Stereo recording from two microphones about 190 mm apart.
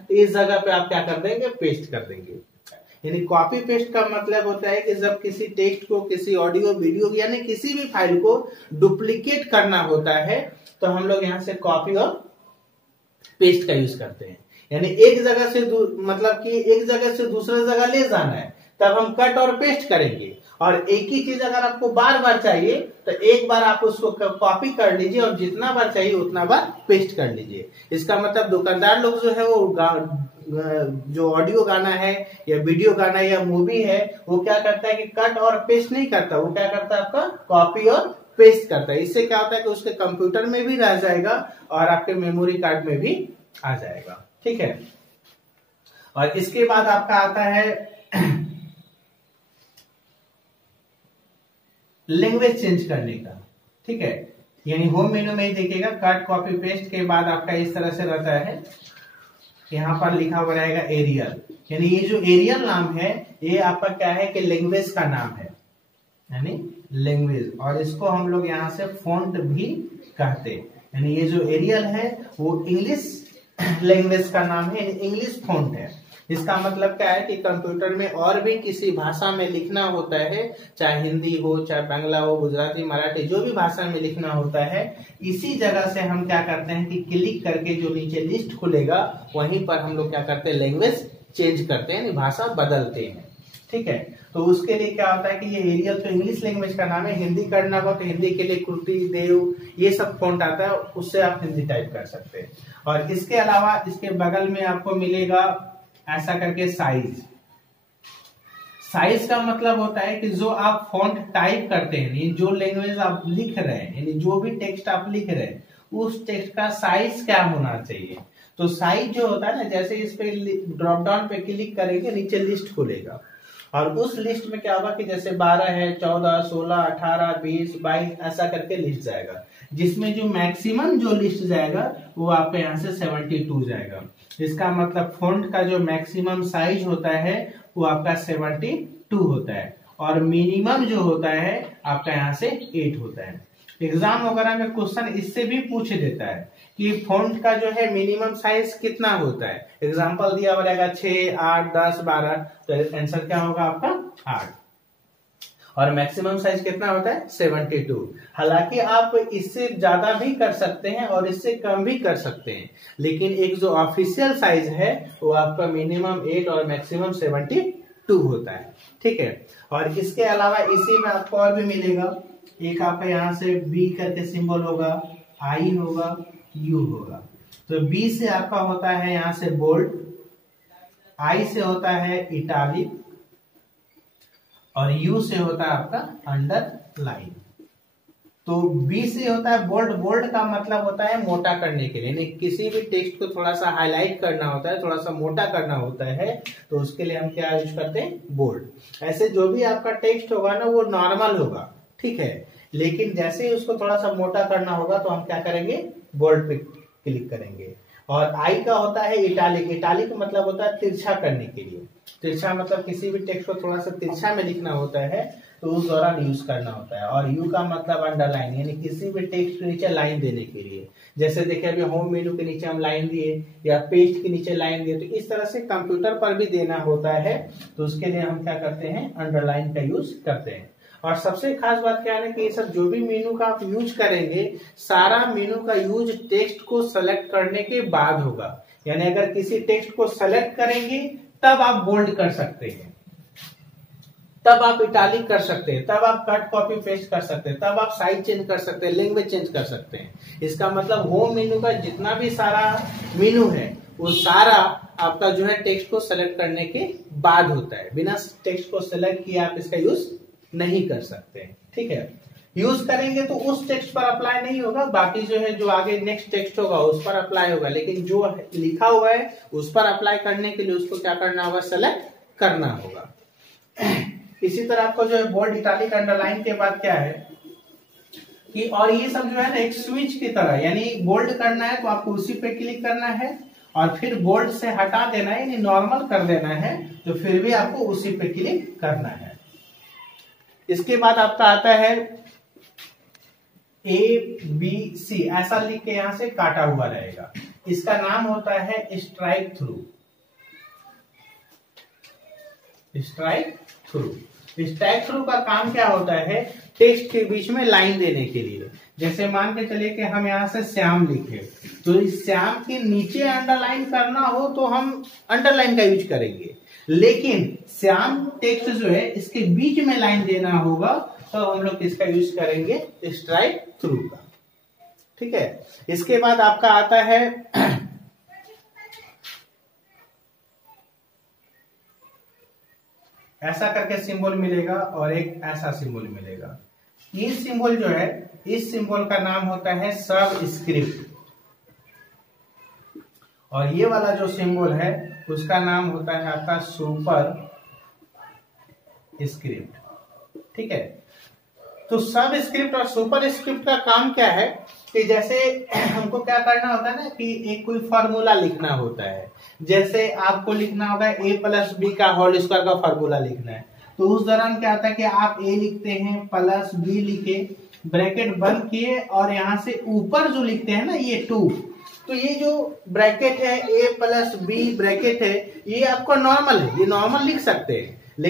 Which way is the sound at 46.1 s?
15° right (ahead or behind).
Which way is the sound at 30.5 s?
15° right (ahead or behind).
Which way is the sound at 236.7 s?
20° right (ahead or behind).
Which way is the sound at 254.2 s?
20° right (ahead or behind).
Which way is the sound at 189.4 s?
15° right (ahead or behind).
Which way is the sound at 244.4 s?
15° right (ahead or behind).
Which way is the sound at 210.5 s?
15° right (ahead or behind).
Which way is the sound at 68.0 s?
10° right (ahead or behind).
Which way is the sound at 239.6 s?
10° right (ahead or behind).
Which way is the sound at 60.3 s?
10° right (ahead or behind).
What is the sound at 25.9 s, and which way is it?
Speech, 20° right (ahead or behind).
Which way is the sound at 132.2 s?
Centre (ahead or behind).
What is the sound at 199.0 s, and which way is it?
Speech, 15° right (ahead or behind).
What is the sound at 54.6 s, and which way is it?
A man's voice, 10° right (ahead or behind).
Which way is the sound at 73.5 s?
15° right (ahead or behind).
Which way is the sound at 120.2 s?
10° right (ahead or behind).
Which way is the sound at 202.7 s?
15° right (ahead or behind).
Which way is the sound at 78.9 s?
20° right (ahead or behind).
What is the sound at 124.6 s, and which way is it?
Speech, 10° right (ahead or behind).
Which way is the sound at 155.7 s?
10° right (ahead or behind).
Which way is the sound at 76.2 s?
15° right (ahead or behind).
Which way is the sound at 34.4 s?
10° right (ahead or behind).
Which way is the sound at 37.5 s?
15° right (ahead or behind).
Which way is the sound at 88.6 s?
20° right (ahead or behind).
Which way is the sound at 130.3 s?
Centre (ahead or behind).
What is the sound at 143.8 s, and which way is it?
Speech, 5° right (ahead or behind).